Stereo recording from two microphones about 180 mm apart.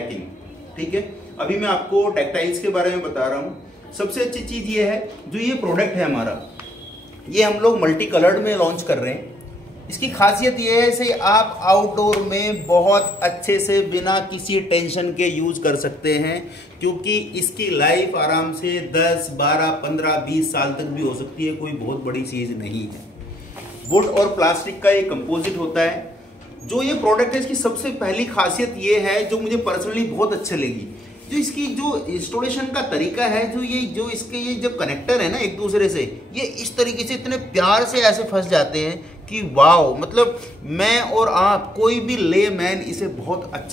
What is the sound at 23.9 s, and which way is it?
A man's voice, 20° left (ahead or behind).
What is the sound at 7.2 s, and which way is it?
A man's voice, centre (ahead or behind).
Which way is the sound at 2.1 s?
5° left (ahead or behind).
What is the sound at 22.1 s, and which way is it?
Speech, 65° left (ahead or behind).